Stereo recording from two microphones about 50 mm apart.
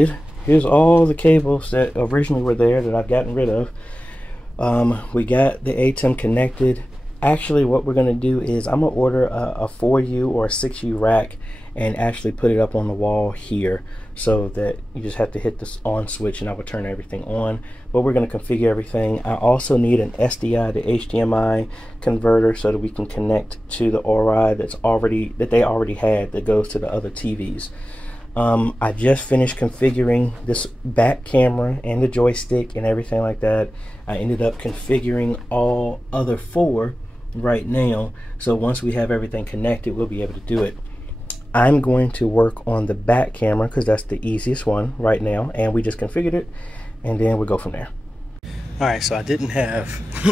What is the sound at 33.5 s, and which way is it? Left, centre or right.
Speech, left.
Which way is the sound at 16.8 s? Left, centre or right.
Left.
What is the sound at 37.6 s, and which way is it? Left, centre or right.
Speech, left.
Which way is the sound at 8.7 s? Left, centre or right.
Left.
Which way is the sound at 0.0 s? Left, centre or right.
Left.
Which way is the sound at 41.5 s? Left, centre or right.
Left.